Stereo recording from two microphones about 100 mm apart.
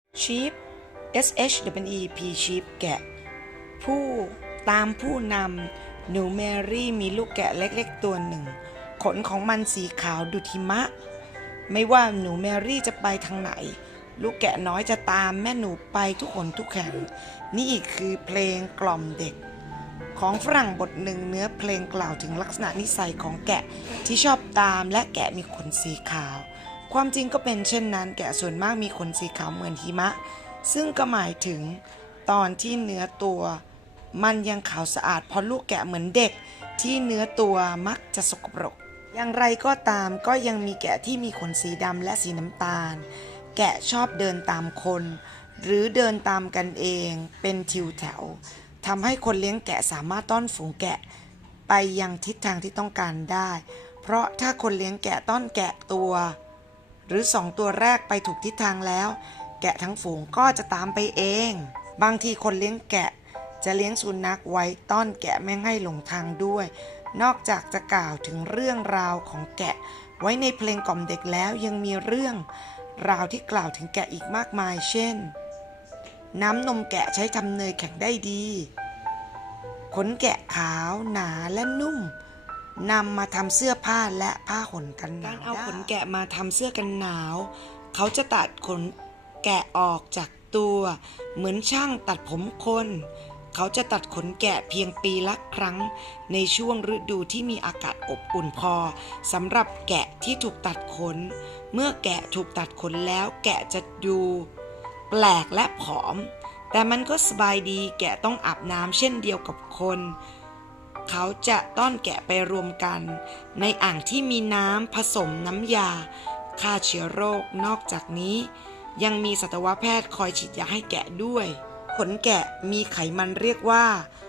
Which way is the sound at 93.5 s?
90° right.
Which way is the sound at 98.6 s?
90° right.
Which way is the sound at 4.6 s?
55° right (ahead or behind).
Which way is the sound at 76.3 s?
40° right (ahead or behind).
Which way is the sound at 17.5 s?
45° right (ahead or behind).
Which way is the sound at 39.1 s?
35° right (ahead or behind).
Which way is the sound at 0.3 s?
55° right (ahead or behind).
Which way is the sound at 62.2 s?
45° right (ahead or behind).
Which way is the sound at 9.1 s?
50° right (ahead or behind).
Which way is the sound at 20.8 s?
45° right (ahead or behind).